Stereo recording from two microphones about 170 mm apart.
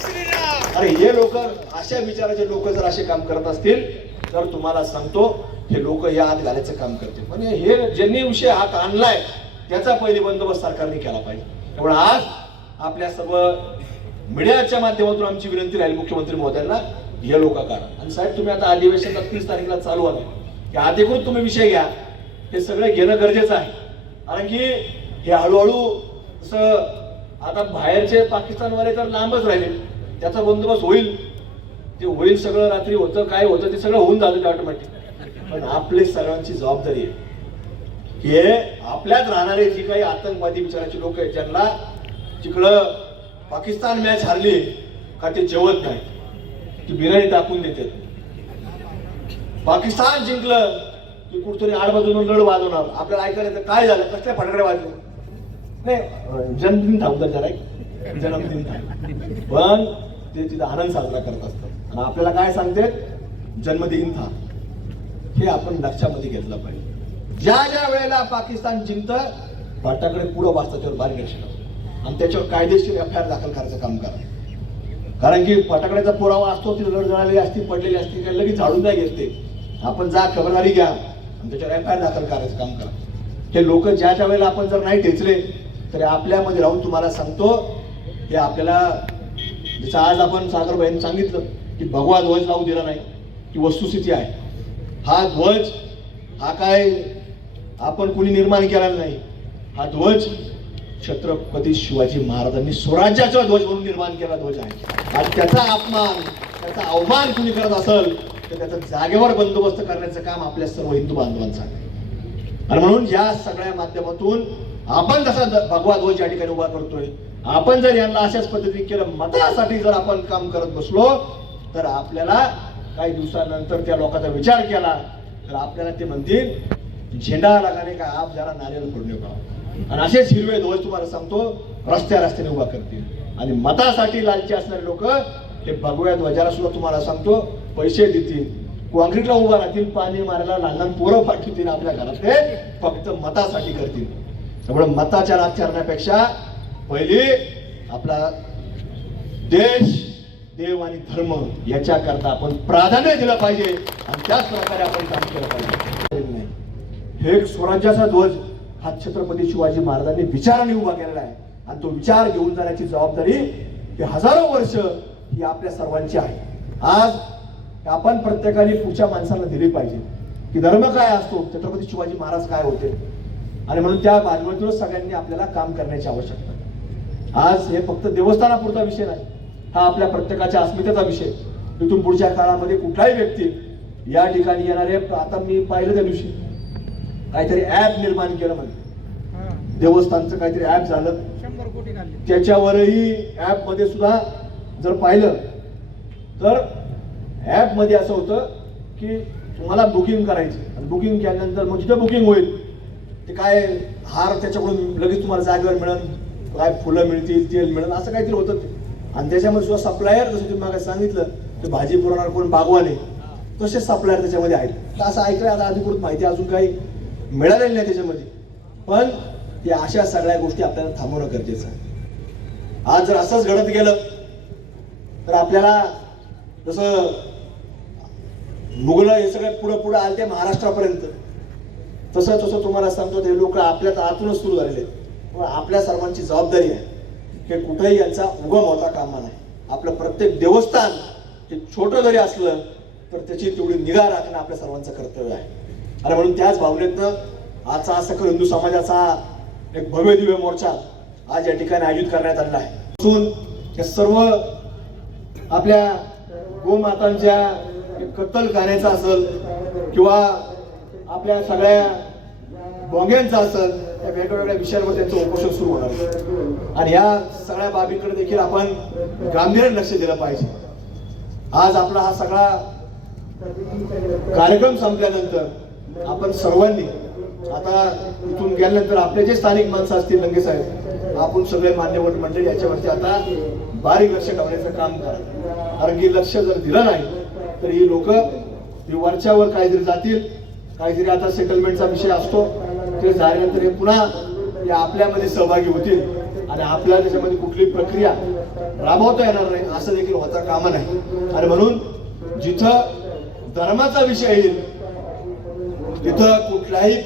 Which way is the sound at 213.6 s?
35° left (ahead or behind).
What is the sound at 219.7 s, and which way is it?
A man's voice, 40° left (ahead or behind).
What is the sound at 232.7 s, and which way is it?
A man's voice, 35° left (ahead or behind).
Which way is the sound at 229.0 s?
35° left (ahead or behind).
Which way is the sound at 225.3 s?
35° left (ahead or behind).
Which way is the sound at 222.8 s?
35° left (ahead or behind).